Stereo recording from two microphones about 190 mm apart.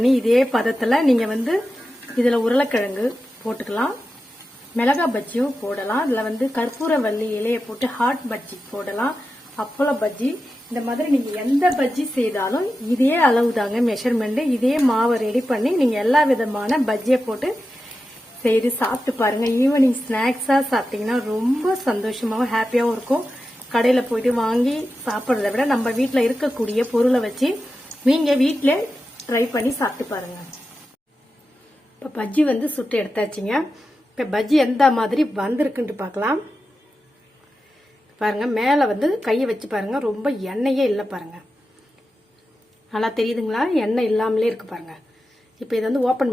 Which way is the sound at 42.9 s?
Centre (ahead or behind).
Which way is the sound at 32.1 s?
10° left (ahead or behind).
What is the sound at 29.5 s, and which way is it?
A woman's voice, 15° left (ahead or behind).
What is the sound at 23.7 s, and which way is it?
Speech, centre (ahead or behind).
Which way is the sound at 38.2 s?
Centre (ahead or behind).